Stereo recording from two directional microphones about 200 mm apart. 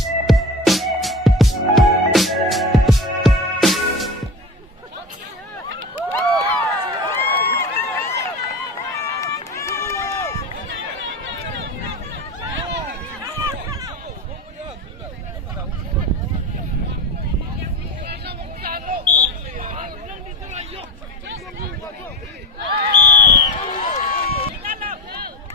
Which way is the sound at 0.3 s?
Centre (ahead or behind).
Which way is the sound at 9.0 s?
15° left (ahead or behind).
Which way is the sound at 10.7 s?
70° right (ahead or behind).